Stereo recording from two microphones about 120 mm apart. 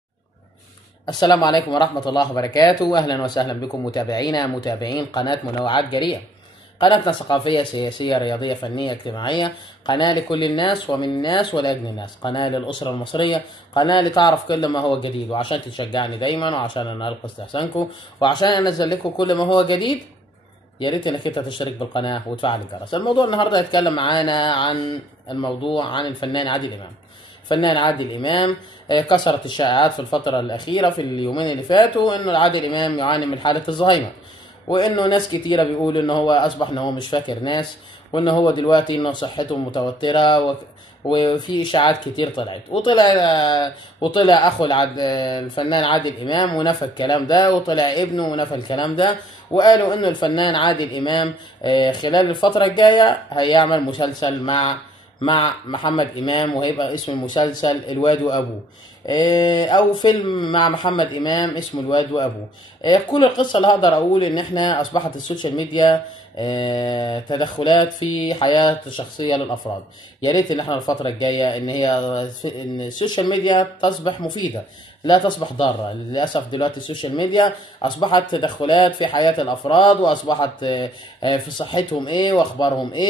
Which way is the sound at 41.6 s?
40° left (ahead or behind).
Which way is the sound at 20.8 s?
40° left (ahead or behind).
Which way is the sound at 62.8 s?
40° left (ahead or behind).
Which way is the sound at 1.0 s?
35° left (ahead or behind).